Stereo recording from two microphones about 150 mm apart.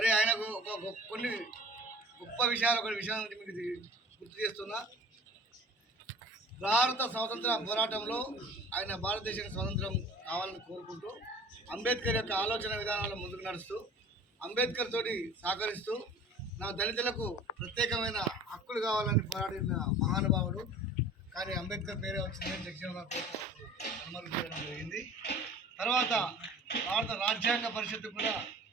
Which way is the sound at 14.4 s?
10° left (ahead or behind).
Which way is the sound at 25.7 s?
5° right (ahead or behind).